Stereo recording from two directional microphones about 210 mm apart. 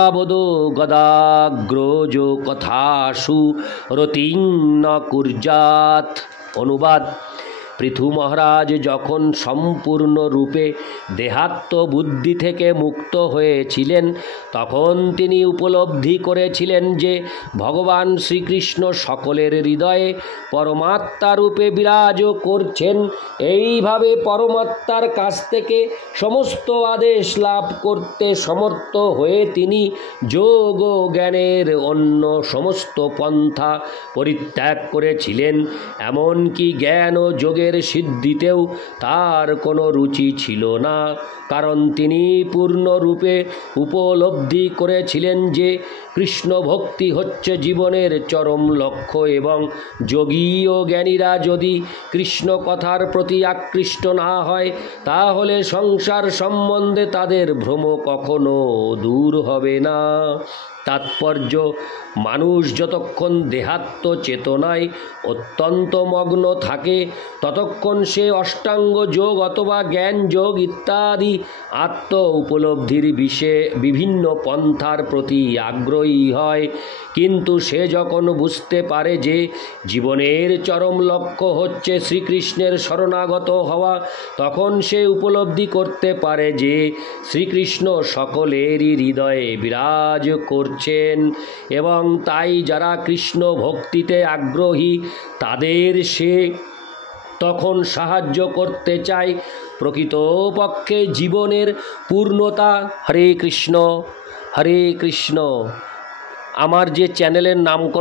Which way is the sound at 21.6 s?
55° left (ahead or behind).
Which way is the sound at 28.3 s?
20° left (ahead or behind).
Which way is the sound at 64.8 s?
50° left (ahead or behind).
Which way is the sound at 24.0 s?
20° left (ahead or behind).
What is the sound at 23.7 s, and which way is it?
Mantra, 5° left (ahead or behind).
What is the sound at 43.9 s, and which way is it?
Speech, 50° left (ahead or behind).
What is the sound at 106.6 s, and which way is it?
Speech, 50° left (ahead or behind).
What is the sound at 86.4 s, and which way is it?
Speech, 55° left (ahead or behind).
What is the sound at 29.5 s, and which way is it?
Speech, 50° left (ahead or behind).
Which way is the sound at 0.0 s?
55° left (ahead or behind).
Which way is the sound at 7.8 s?
50° left (ahead or behind).